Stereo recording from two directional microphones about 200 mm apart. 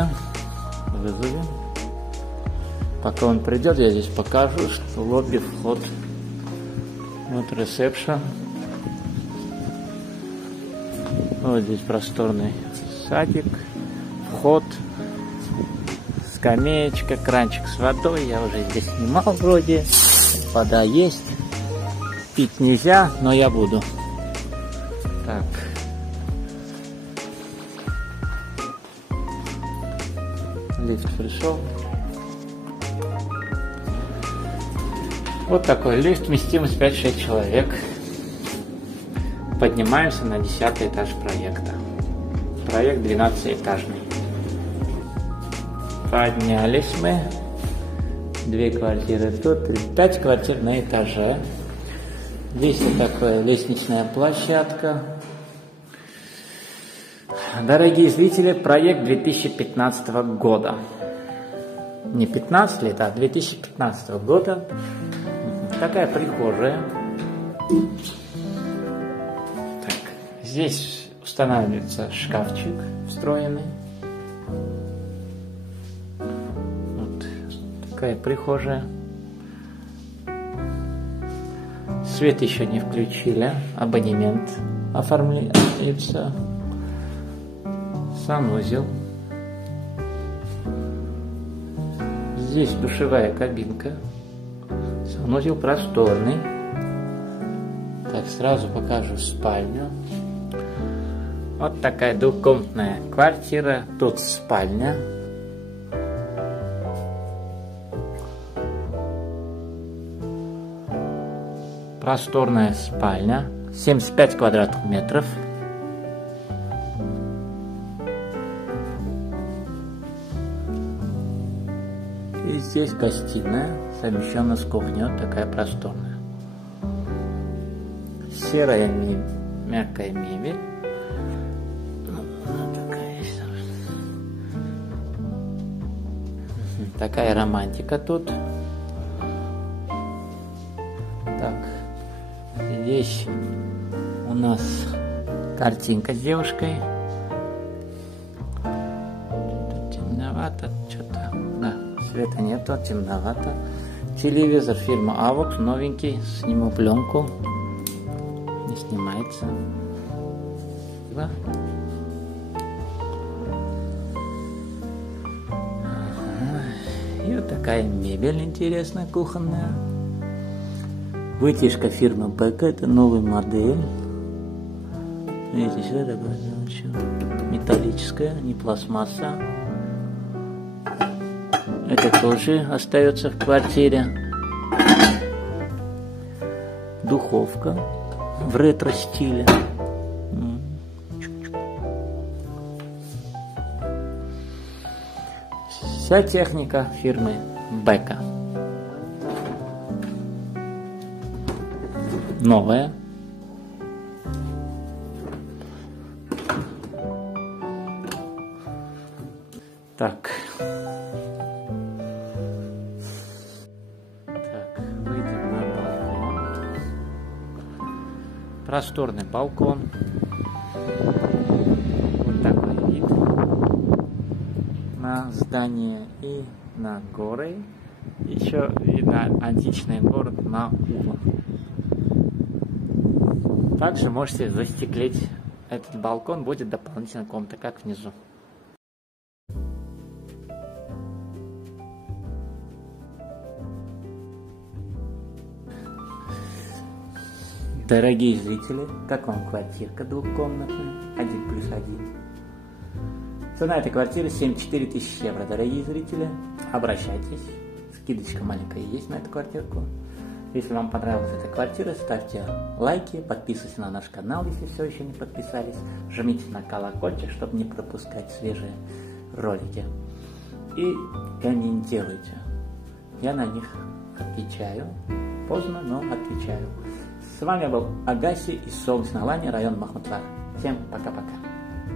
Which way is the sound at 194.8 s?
5° left (ahead or behind).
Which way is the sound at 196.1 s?
15° right (ahead or behind).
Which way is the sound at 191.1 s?
5° right (ahead or behind).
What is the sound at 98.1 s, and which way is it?
Speech, 25° right (ahead or behind).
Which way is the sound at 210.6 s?
10° right (ahead or behind).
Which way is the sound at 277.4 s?
15° right (ahead or behind).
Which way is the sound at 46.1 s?
10° right (ahead or behind).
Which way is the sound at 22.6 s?
15° right (ahead or behind).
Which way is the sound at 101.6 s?
Centre (ahead or behind).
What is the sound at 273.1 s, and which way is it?
Speech, 15° right (ahead or behind).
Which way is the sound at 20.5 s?
20° left (ahead or behind).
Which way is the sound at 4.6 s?
15° right (ahead or behind).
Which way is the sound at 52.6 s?
30° right (ahead or behind).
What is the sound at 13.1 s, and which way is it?
Speech, 10° right (ahead or behind).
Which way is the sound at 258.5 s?
15° right (ahead or behind).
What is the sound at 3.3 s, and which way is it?
Speech, 15° right (ahead or behind).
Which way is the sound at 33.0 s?
Centre (ahead or behind).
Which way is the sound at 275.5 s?
15° right (ahead or behind).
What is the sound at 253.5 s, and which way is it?
Speech, 15° right (ahead or behind).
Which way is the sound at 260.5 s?
10° right (ahead or behind).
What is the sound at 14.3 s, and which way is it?
Music, centre (ahead or behind).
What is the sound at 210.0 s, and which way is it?
Music, 5° left (ahead or behind).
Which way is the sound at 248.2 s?
25° right (ahead or behind).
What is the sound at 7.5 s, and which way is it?
Speech, centre (ahead or behind).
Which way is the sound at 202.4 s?
30° right (ahead or behind).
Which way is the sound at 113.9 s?
15° right (ahead or behind).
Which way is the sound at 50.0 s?
25° right (ahead or behind).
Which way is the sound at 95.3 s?
5° right (ahead or behind).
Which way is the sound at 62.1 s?
15° right (ahead or behind).